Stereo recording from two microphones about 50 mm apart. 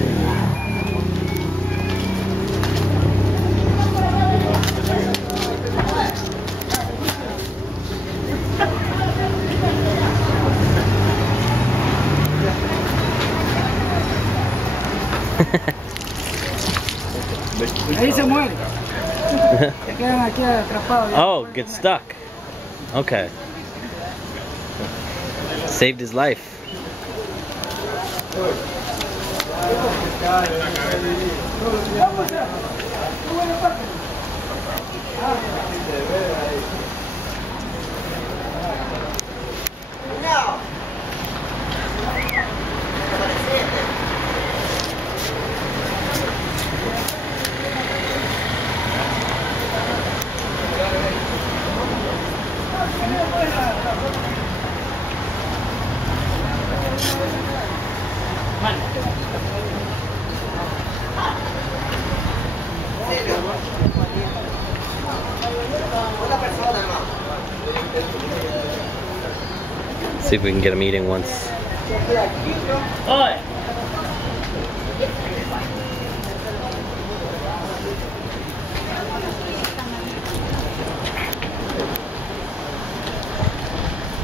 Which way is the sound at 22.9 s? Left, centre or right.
Centre.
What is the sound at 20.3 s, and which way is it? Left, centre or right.
Speech, left.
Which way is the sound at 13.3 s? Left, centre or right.
Left.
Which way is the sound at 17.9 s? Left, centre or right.
Left.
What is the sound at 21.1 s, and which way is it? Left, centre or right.
Speech, left.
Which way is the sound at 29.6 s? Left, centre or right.
Left.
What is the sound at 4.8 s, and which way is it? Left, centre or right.
Music, centre.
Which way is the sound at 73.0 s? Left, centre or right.
Centre.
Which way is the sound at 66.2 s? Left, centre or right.
Left.